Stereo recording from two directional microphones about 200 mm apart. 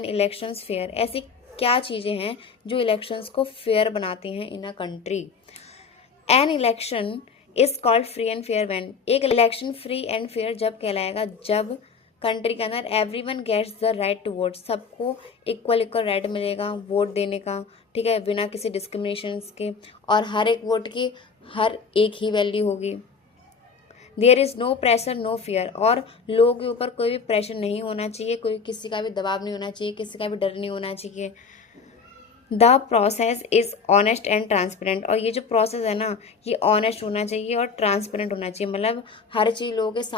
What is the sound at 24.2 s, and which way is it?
Speech, 30° left (ahead or behind).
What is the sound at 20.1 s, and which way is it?
Speech, 20° left (ahead or behind).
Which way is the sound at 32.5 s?
30° left (ahead or behind).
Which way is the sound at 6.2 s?
30° left (ahead or behind).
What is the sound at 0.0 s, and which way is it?
A woman's voice, 30° left (ahead or behind).